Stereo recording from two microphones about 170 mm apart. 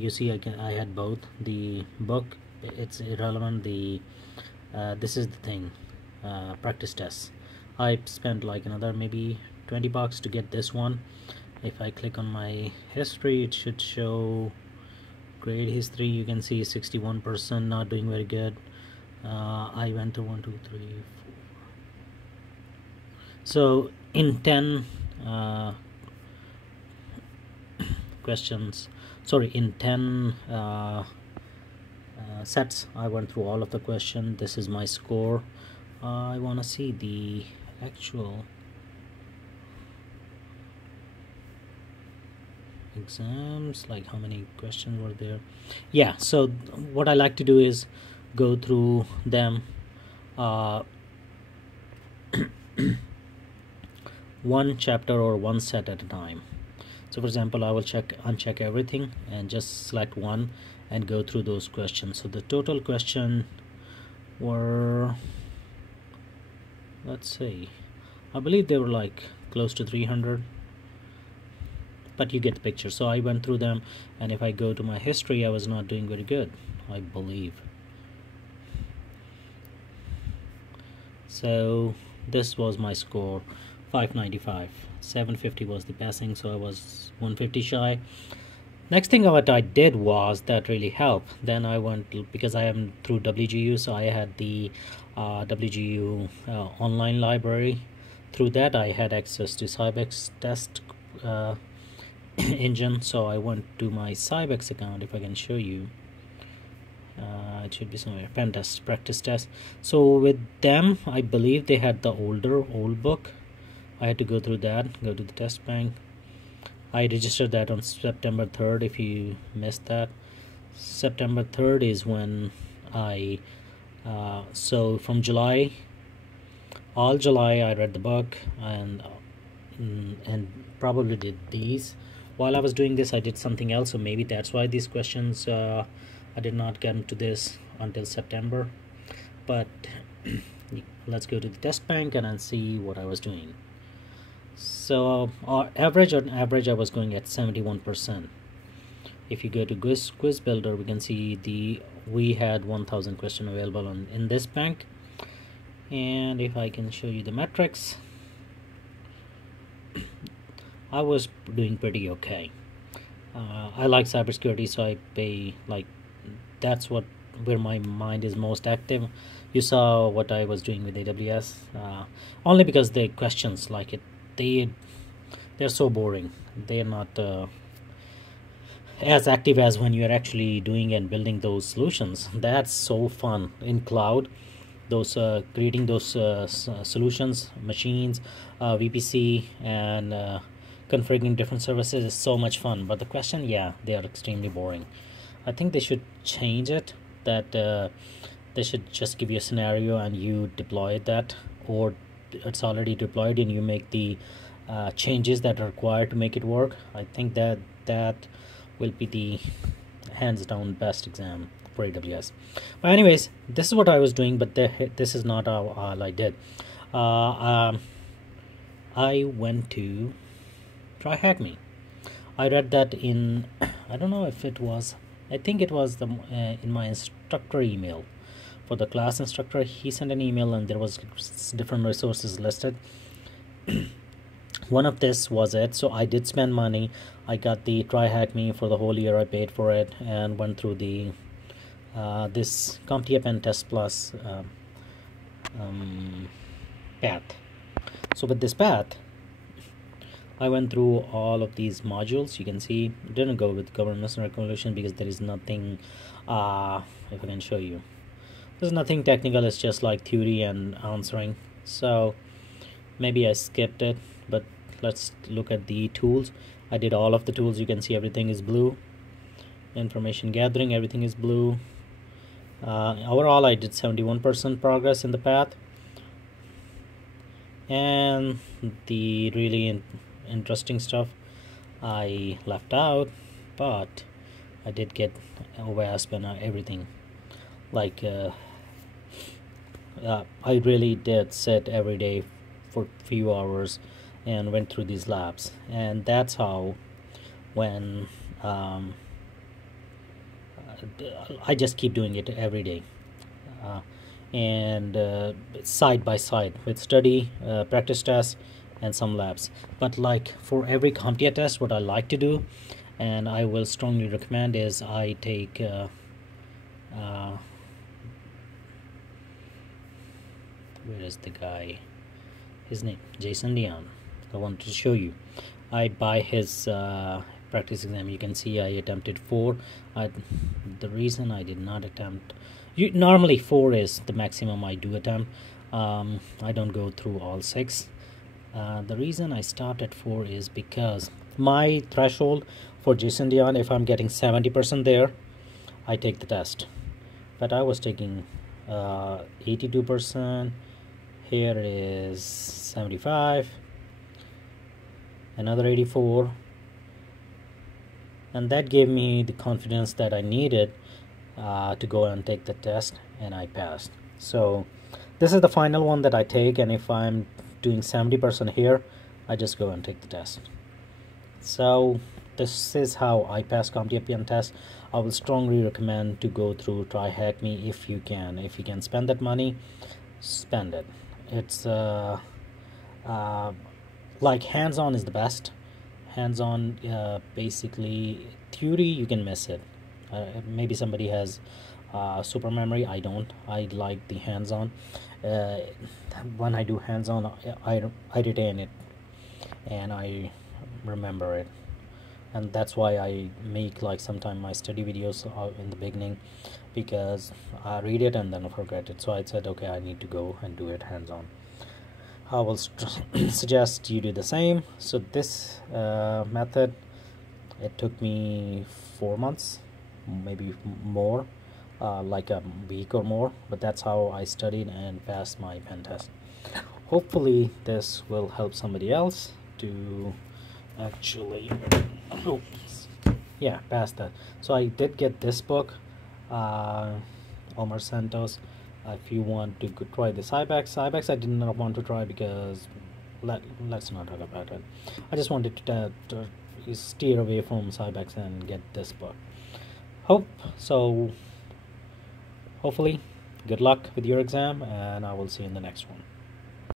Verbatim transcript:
You see, I can I had both. The book, it's irrelevant. The uh, this is the thing, uh, practice tests. I spent like another maybe twenty bucks to get this one. If I click on my history, it should show grade history. You can see sixty-one percent, not doing very good. uh, I went to one two three four. So in ten uh, questions, sorry in ten uh, uh, sets, I went through all of the questions. This is my score. uh, I want to see the actual exams, like how many questions were there. Yeah, so what I like to do is go through them uh, one chapter or one set at a time. So for example, I will check uncheck everything and just select one and go through those questions. So the total question were, let's see, I believe they were like close to three hundred, but you get the picture. So I went through them, and if I go to my history, I was not doing very good, I believe. So this was my score, five ninety-five. seven fifty was the passing, so I was one fifty shy. Next thing what I did was that really helped. Then I went, because I am through W G U, so I had the uh, W G U uh, online library. Through that I had access to Cybex test uh, engine, so I went to my Cybex account. If I can show you, uh, it should be somewhere, pen test, practice test. So with them, I believe they had the older old book. I had to go through that, go to the test bank. I registered that on September third. If you missed that, September third is when I uh, so from July, all July I read the book, and and probably did these. While I was doing this, I did something else, so maybe that's why these questions uh, I did not get into this until September. But let's go to the test bank and then see what I was doing. So uh, average on average I was going at seventy-one percent. If you go to quiz, quiz builder, we can see the we had one thousand questions available on in this bank. And if I can show you the metrics, I was doing pretty okay. uh, I like cybersecurity, so I pay, like, that's what where my mind is most active. You saw what I was doing with A W S, uh, only because the questions, like it they they're so boring. They're not uh, as active as when you're actually doing and building those solutions. That's so fun in cloud, those uh, creating those uh, solutions, machines, uh, V P C, and uh, configuring different services is so much fun. But the question, yeah, they are extremely boring. I think they should change it, that uh, they should just give you a scenario and you deploy that, or it's already deployed and you make the uh, changes that are required to make it work. I think that that will be the hands down best exam for A W S. But anyways, this is what I was doing, but the, this is not all, all I did. uh, um, I went to try hack me. I read that in, I don't know if it was, I think it was the uh, in my instructor email. For the class instructor, he sent an email and there was different resources listed. One of this was it. So I did spend money. I got the Try Hack Me for the whole year. I paid for it and went through the uh, this CompTIA Pen Test Plus uh, um, path. So with this path, I went through all of these modules. You can see it didn't go with governance and recommendation because there is nothing, uh, if I can show you, there's nothing technical. It's just like theory and answering. So maybe I skipped it, but let's look at the tools. I did all of the tools. You can see everything is blue. Information gathering, everything is blue. Uh, overall, I did seventy-one percent progress in the path. And the really in interesting stuff I left out, but I did get O W A S P and everything. Like uh, uh, I really did sit every day for a few hours and went through these labs, and that's how when um, I just keep doing it every day, uh, and uh, side by side with study, uh, practice tests, and some labs. But like for every CompTIA test, what I like to do, and I will strongly recommend, is I take uh, uh, where is the guy? His name, Jason Leon. I wanted to show you. I buy his uh, practice exam. You can see I attempted four. I, the reason I did not attempt, you, normally four is the maximum I do attempt. Um, I don't go through all six. Uh, the reason I stopped at four is because my threshold for Jason Leon, if I'm getting seventy percent there, I take the test. But I was taking uh, eighty-two percent. Here it is seventy-five, another eighty-four, and that gave me the confidence that I needed uh, to go and take the test, and I passed. So this is the final one that I take, and if I'm doing seventy percent here, I just go and take the test. So this is how I pass CompTIA P M test. I will strongly recommend to go through TryHackMe if you can. If you can spend that money, spend it. It's uh, uh, like hands-on is the best. Hands-on, uh, basically theory you can miss it. Uh, maybe somebody has uh, super memory. I don't. I like the hands-on. Uh, when I do hands-on, I, I retain it and I remember it, and that's why I make like sometime my study videos in the beginning, because I read it and then I forget it. So I said, okay, I need to go and do it hands-on. I will suggest you do the same. So this uh, method, it took me four months, maybe more, uh, like a week or more, but that's how I studied and passed my pen test. Hopefully this will help somebody else to actually oh, yeah, pass that. So I did get this book, uh, Omar Santos. Uh, if you want to go try this IBEX, IBEX I did not want to try because let, let's not talk about it. I just wanted to, to, to steer away from IBEX and get this book. Hope so. Hopefully, good luck with your exam, and I will see you in the next one.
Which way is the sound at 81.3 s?
35° left (ahead or behind).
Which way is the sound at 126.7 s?
40° left (ahead or behind).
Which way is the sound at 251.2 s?
35° left (ahead or behind).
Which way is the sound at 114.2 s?
45° left (ahead or behind).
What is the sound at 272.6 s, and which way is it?
Speech, 30° left (ahead or behind).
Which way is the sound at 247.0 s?
20° left (ahead or behind).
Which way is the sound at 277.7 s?
35° left (ahead or behind).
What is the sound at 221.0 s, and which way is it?
Speech, 35° left (ahead or behind).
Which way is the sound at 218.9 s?
30° left (ahead or behind).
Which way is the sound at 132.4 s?
45° left (ahead or behind).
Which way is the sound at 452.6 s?
40° left (ahead or behind).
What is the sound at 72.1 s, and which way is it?
Speech, 30° left (ahead or behind).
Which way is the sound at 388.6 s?
30° left (ahead or behind).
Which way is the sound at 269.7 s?
40° left (ahead or behind).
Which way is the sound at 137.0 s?
55° left (ahead or behind).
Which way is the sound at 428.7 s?
35° left (ahead or behind).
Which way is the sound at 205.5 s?
30° left (ahead or behind).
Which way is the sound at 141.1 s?
50° left (ahead or behind).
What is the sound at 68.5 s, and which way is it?
Speech, 30° left (ahead or behind).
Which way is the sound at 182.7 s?
20° left (ahead or behind).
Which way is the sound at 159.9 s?
35° left (ahead or behind).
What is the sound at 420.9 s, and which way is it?
Speech, 20° left (ahead or behind).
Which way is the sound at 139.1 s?
55° left (ahead or behind).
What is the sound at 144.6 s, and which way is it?
Speech, 30° left (ahead or behind).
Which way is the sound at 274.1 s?
30° left (ahead or behind).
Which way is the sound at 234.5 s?
25° left (ahead or behind).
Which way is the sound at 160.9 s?
35° left (ahead or behind).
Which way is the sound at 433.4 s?
20° left (ahead or behind).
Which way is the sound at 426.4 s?
15° left (ahead or behind).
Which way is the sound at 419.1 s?
15° left (ahead or behind).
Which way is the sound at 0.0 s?
25° left (ahead or behind).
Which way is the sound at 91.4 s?
40° left (ahead or behind).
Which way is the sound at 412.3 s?
25° left (ahead or behind).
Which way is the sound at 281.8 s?
35° left (ahead or behind).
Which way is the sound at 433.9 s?
20° left (ahead or behind).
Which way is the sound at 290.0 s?
30° left (ahead or behind).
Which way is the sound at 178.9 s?
30° left (ahead or behind).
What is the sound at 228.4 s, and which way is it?
Speech, 35° left (ahead or behind).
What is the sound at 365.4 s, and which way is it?
Speech, 20° left (ahead or behind).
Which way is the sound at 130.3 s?
25° left (ahead or behind).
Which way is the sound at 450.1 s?
30° left (ahead or behind).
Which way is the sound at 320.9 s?
40° left (ahead or behind).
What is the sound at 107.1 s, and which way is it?
Speech, 35° left (ahead or behind).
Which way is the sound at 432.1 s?
25° left (ahead or behind).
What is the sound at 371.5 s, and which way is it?
Speech, 25° left (ahead or behind).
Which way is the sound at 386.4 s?
30° left (ahead or behind).